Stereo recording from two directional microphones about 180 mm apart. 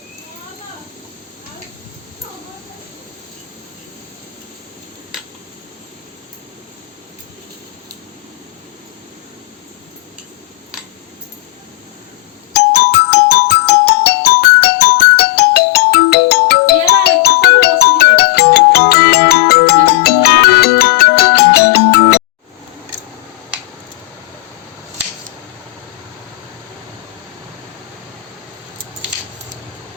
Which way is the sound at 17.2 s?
60° left (ahead or behind).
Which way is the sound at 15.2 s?
65° left (ahead or behind).